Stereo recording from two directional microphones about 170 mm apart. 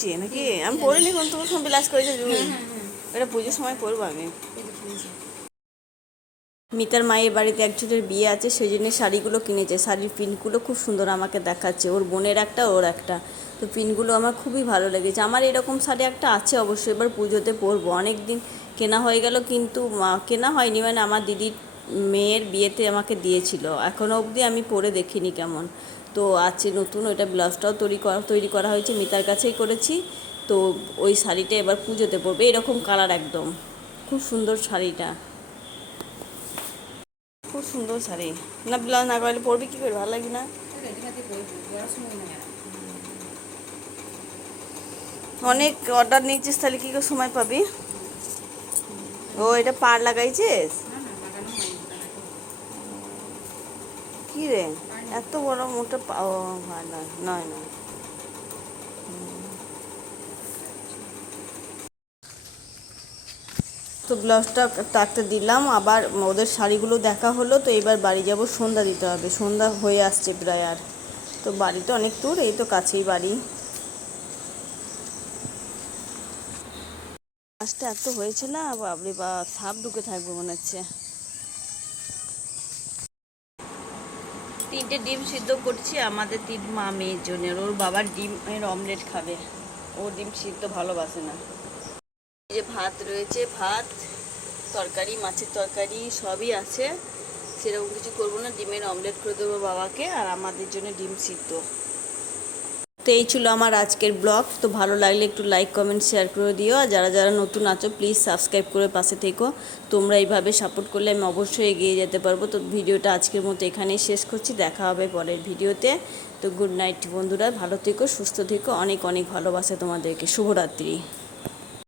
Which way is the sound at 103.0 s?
25° left (ahead or behind).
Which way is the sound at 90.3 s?
10° right (ahead or behind).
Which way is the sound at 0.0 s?
10° right (ahead or behind).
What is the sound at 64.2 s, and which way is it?
A woman's voice, 20° left (ahead or behind).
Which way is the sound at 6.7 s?
25° left (ahead or behind).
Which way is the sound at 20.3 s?
25° left (ahead or behind).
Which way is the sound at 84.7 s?
10° right (ahead or behind).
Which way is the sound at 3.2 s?
5° right (ahead or behind).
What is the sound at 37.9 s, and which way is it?
A woman's voice, centre (ahead or behind).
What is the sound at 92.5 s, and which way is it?
Speech, 5° right (ahead or behind).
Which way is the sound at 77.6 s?
5° right (ahead or behind).